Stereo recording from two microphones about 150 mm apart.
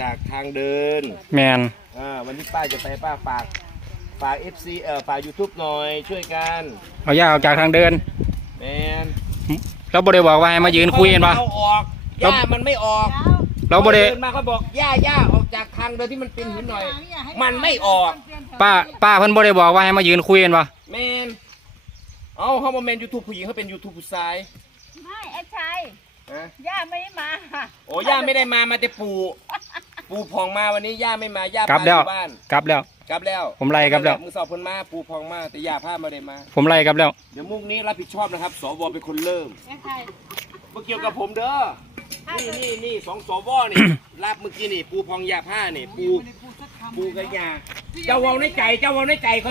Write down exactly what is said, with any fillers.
จากทางเดินแมนอ่าวันนี้ป้าจะไปป้าฝากฝากเอฟซีเอ่อฝากยูทูบหน่อยช่วยกันเอาย่าออกจากทางเดินแมนเราบริบอกว่าให้มายืนคุยกันปะเอาออกย่ามันไม่ออกเราบริเดินมาเขาบอกย่าย่าออกจากทางเดินที่มันเป็นหินหน่อยมันไม่ออกป้าป้าเพิ่นบริบอกว่าให้มายืนคุยกันปะแมนเอาเขามาแมนยูทูบผู้หญิงเขาเป็นยูทูบผู้ชายไม่ไอ้ชายย่าไม่ได้มาโอ้ย่าไม่ได้มามาแต่ปู่ปู่พองมาวันนี้ย่าไม่มาย่าพาอยู่บ้านกลับแล้วกลับแล้วผมไล่กลับแล้วมือสอบคนมาปู่พองมาแต่ย่าพามาได้มาผมไล่กลับแล้วเดี๋ยวมุกนี้รับผิดชอบนะครับสวเป็นคนเริ่มเมื่อเกี่ยวกับผมเด้อนี่นี่นี่สองสวนี่รับเมื่อกี้นี่ปู่พองย่าพานี่ปู่ปู่กับย่าเจ้าเอาในใจเจ้าเอาในใจเขา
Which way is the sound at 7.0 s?
15° left (ahead or behind).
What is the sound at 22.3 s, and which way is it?
A man's voice, 35° left (ahead or behind).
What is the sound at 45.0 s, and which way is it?
Speech, 90° left.